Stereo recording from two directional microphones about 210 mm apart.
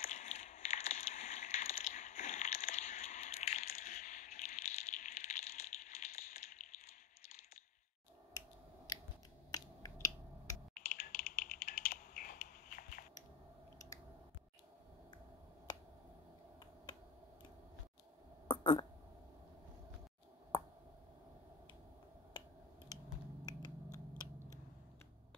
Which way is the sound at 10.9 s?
35° left (ahead or behind).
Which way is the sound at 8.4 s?
20° left (ahead or behind).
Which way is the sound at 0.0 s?
35° left (ahead or behind).